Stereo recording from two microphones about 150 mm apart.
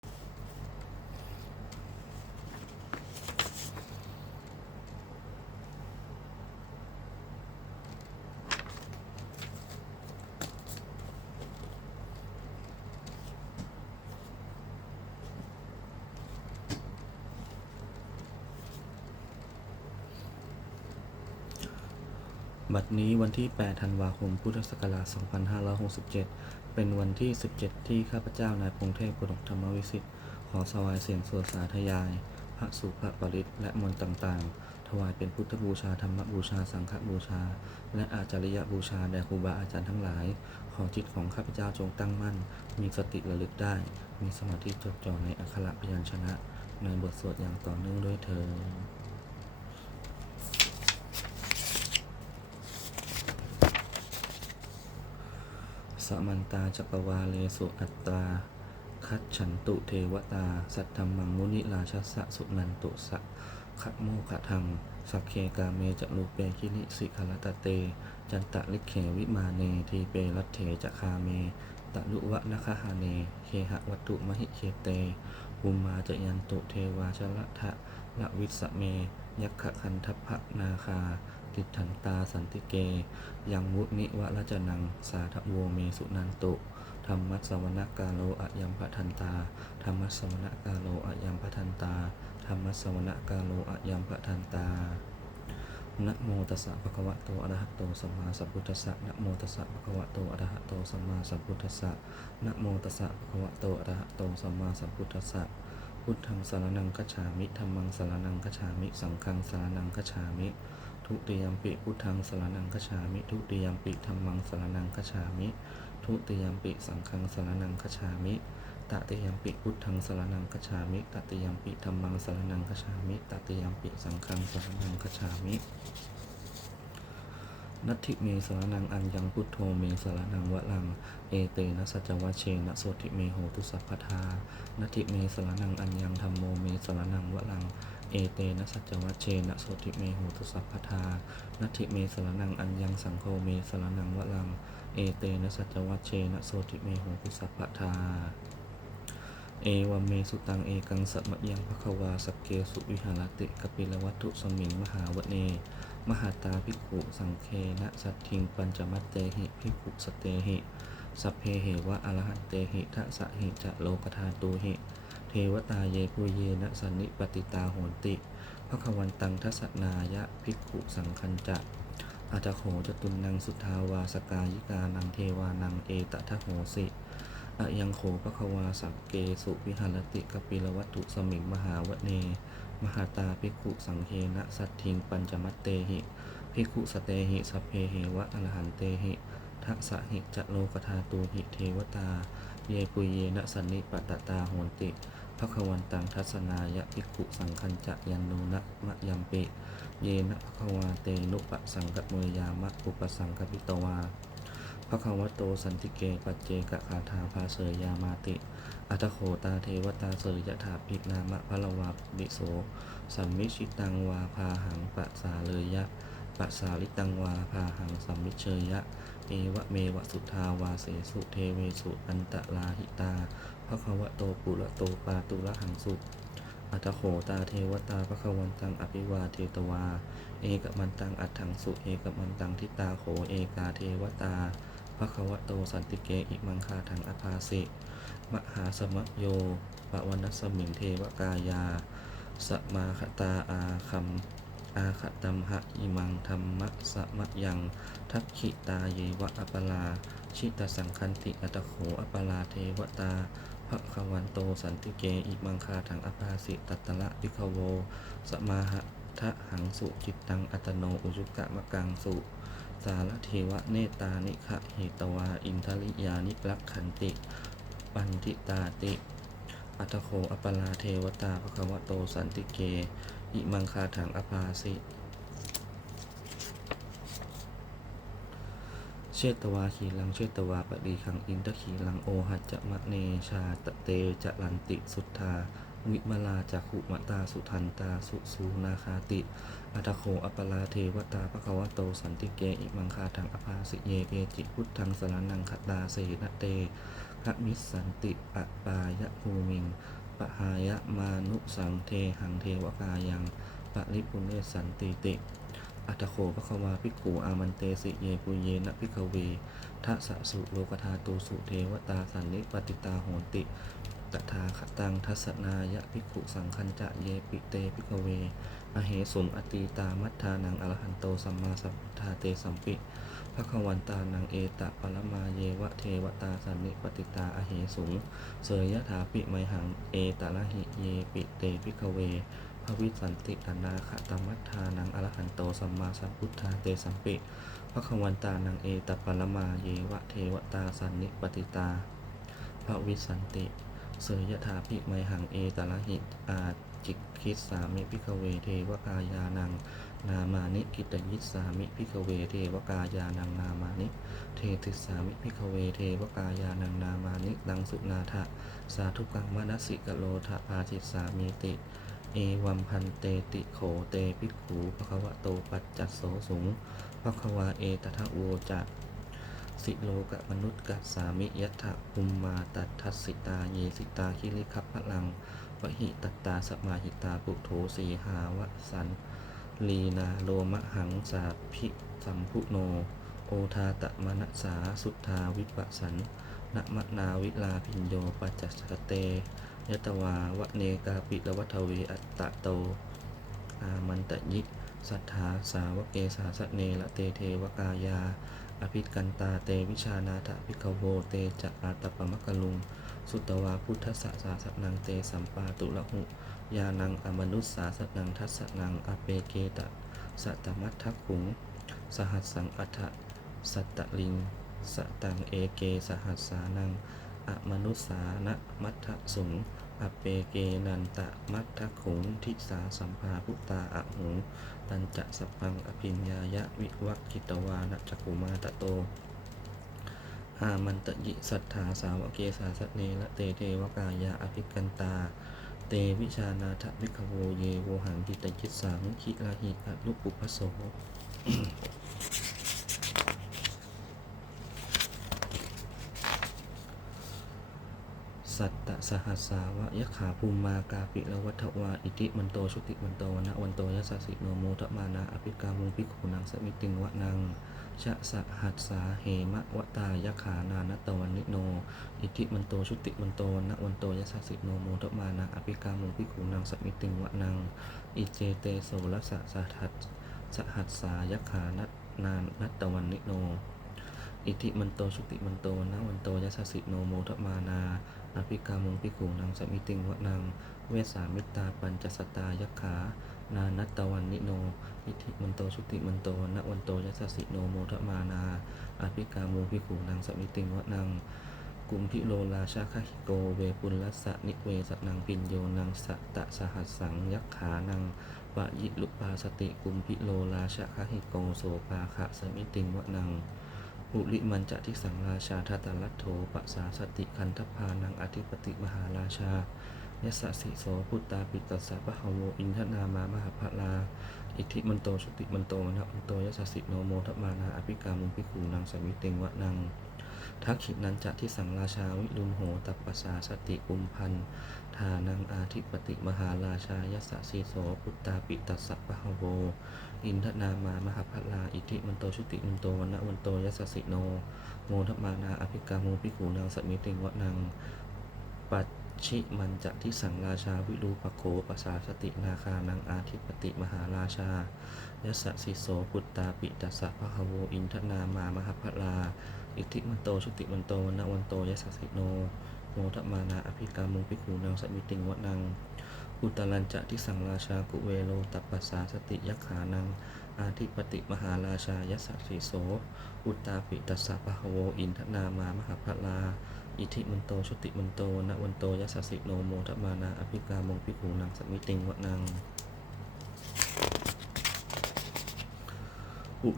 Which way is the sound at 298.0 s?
5° right (ahead or behind).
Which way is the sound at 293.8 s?
5° right (ahead or behind).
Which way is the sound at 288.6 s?
5° right (ahead or behind).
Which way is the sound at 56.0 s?
10° right (ahead or behind).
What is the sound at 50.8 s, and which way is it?
Scissors, 30° left (ahead or behind).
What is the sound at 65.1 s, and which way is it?
Speech, 5° right (ahead or behind).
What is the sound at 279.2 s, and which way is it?
Speech, 5° right (ahead or behind).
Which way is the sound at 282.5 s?
5° right (ahead or behind).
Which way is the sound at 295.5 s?
5° right (ahead or behind).